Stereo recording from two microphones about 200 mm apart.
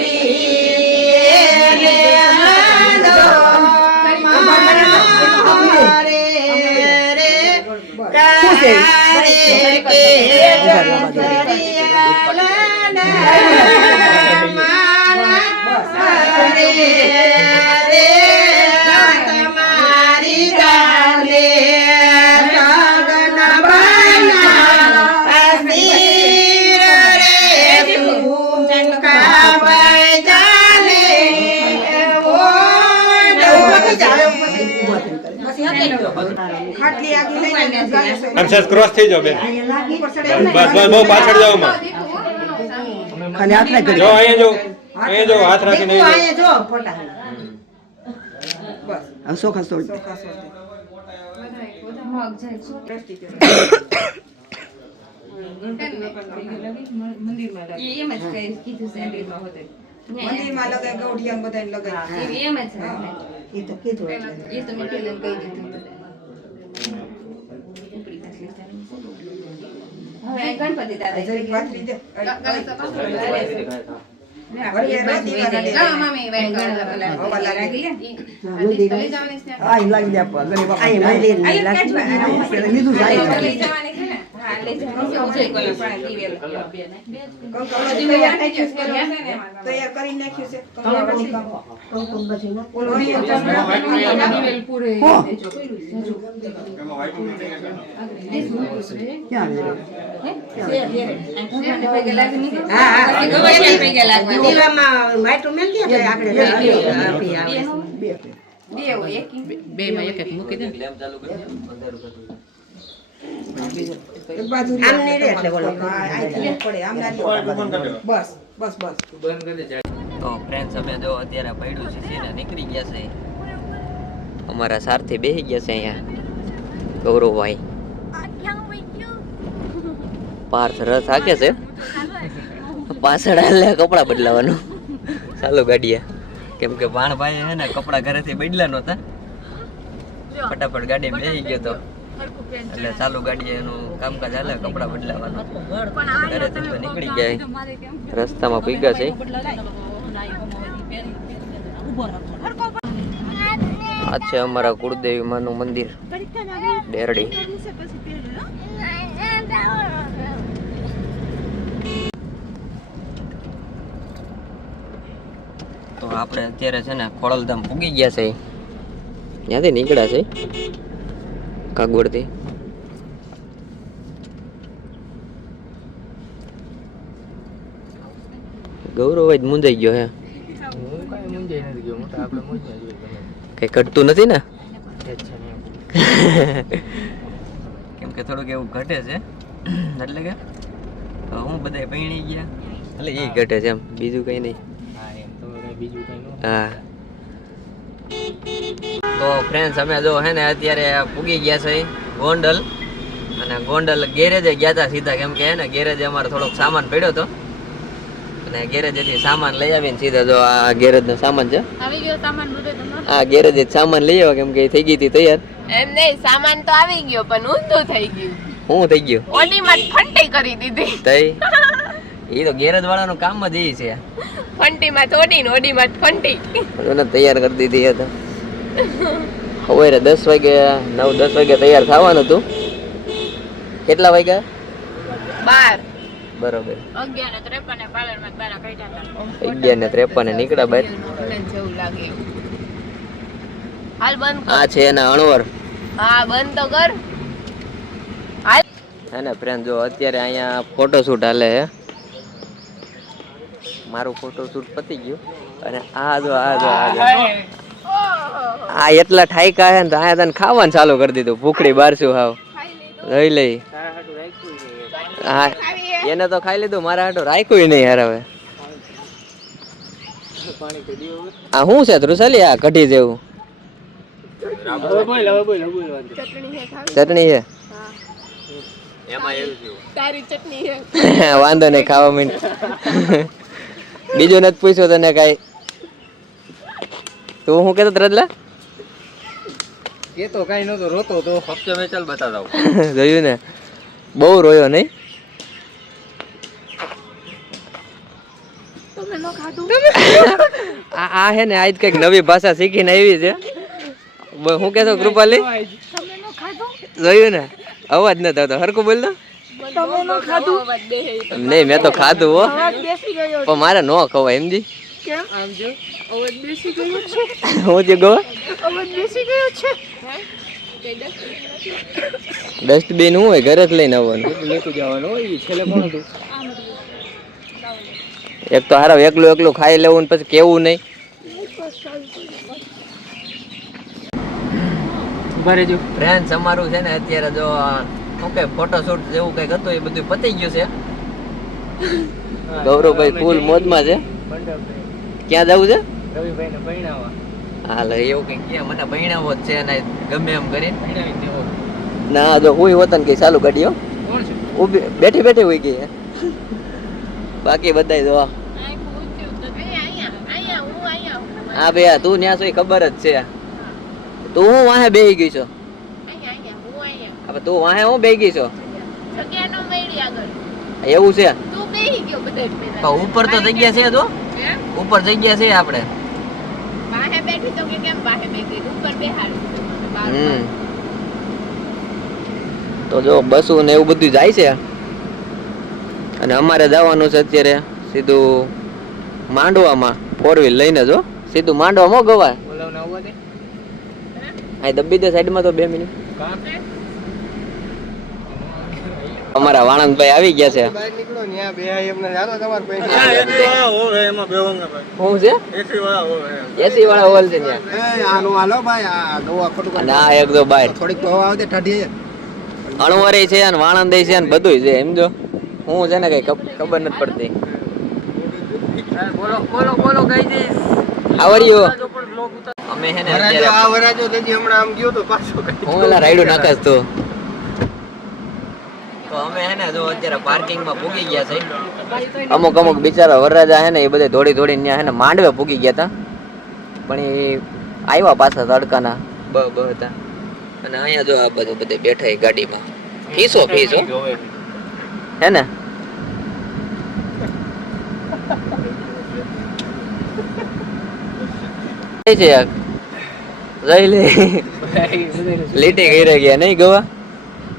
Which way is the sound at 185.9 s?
65° left (ahead or behind).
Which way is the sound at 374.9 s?
20° left (ahead or behind).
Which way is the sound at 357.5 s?
50° left (ahead or behind).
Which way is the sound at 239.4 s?
15° left (ahead or behind).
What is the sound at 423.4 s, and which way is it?
Speech, 10° right (ahead or behind).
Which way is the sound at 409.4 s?
35° right (ahead or behind).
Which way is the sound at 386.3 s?
45° right (ahead or behind).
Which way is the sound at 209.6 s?
30° left (ahead or behind).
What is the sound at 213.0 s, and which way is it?
Speech, 30° left (ahead or behind).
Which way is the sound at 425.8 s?
50° left (ahead or behind).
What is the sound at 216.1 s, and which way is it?
Speech, 25° left (ahead or behind).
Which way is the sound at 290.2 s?
50° left (ahead or behind).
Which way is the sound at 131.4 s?
50° left (ahead or behind).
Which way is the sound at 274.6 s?
20° left (ahead or behind).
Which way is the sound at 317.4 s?
15° right (ahead or behind).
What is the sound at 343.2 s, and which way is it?
Speech, 20° left (ahead or behind).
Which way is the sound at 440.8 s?
55° right (ahead or behind).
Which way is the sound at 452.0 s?
5° right (ahead or behind).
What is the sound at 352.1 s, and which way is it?
Speech, 35° left (ahead or behind).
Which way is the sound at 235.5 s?
55° left (ahead or behind).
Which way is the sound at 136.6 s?
65° left (ahead or behind).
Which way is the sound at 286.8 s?
30° left (ahead or behind).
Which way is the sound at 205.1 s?
Centre (ahead or behind).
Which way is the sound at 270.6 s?
20° left (ahead or behind).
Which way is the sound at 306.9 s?
5° right (ahead or behind).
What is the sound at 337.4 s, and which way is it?
Speech, 10° left (ahead or behind).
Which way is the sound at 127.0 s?
45° left (ahead or behind).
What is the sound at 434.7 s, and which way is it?
Speech, 10° right (ahead or behind).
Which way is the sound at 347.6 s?
35° left (ahead or behind).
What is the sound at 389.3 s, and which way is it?
Speech, 50° right (ahead or behind).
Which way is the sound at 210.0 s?
50° left (ahead or behind).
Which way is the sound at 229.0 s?
45° left (ahead or behind).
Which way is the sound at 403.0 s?
15° right (ahead or behind).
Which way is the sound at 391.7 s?
20° left (ahead or behind).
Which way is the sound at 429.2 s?
Centre (ahead or behind).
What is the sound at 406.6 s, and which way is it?
Speech, 35° right (ahead or behind).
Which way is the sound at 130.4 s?
25° right (ahead or behind).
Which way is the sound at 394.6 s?
15° right (ahead or behind).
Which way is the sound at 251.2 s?
5° right (ahead or behind).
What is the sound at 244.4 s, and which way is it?
Speech, 60° left (ahead or behind).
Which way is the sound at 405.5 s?
10° right (ahead or behind).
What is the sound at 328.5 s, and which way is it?
Speech, 10° right (ahead or behind).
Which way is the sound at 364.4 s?
60° left (ahead or behind).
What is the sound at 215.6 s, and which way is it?
Speech, 50° left (ahead or behind).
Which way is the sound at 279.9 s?
30° right (ahead or behind).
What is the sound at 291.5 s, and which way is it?
Speech, 5° left (ahead or behind).